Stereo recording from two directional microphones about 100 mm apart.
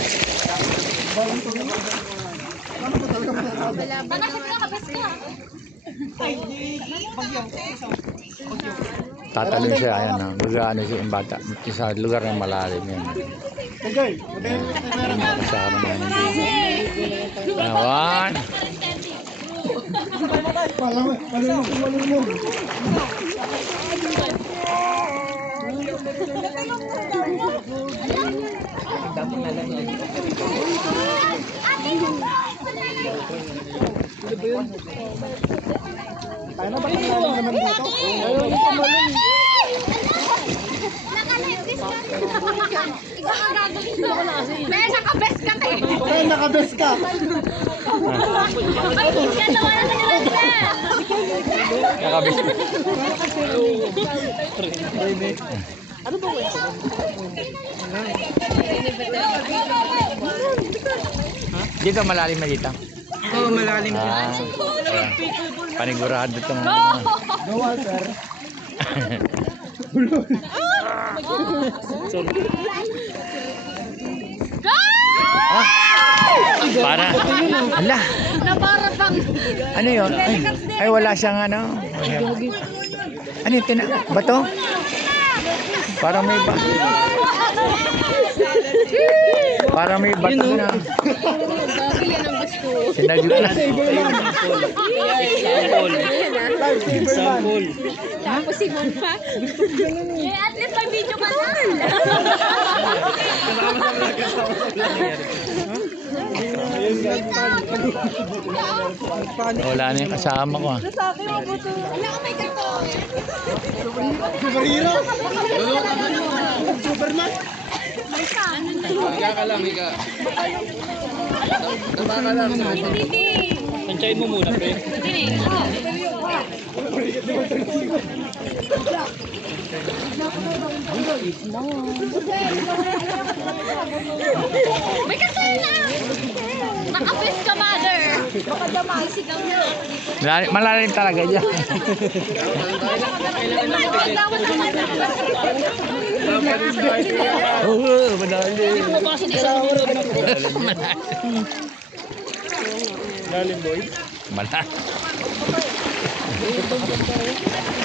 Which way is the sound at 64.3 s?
40° right (ahead or behind).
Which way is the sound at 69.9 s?
10° right (ahead or behind).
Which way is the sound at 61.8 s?
10° right (ahead or behind).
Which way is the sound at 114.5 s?
5° right (ahead or behind).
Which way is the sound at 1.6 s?
30° right (ahead or behind).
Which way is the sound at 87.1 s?
15° right (ahead or behind).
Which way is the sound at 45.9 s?
45° right (ahead or behind).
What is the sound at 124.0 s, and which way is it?
Speech, 15° right (ahead or behind).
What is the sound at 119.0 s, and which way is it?
Speech, centre (ahead or behind).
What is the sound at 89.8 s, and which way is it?
Speech, 30° left (ahead or behind).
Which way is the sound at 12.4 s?
Centre (ahead or behind).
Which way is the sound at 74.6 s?
25° right (ahead or behind).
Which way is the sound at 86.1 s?
15° left (ahead or behind).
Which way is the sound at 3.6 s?
30° right (ahead or behind).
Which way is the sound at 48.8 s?
30° right (ahead or behind).